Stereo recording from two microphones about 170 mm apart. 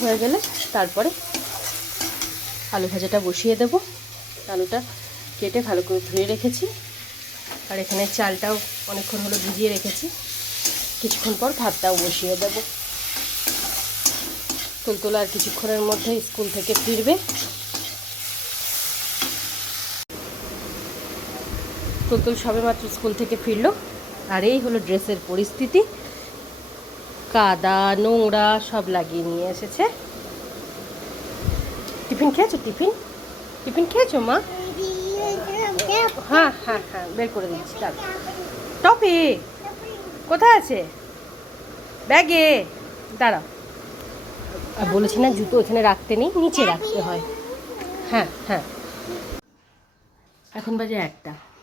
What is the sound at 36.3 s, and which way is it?
Speech, 5° left (ahead or behind).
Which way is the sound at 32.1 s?
15° left (ahead or behind).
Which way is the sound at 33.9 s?
5° left (ahead or behind).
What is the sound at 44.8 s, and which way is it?
Speech, centre (ahead or behind).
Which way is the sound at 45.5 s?
10° left (ahead or behind).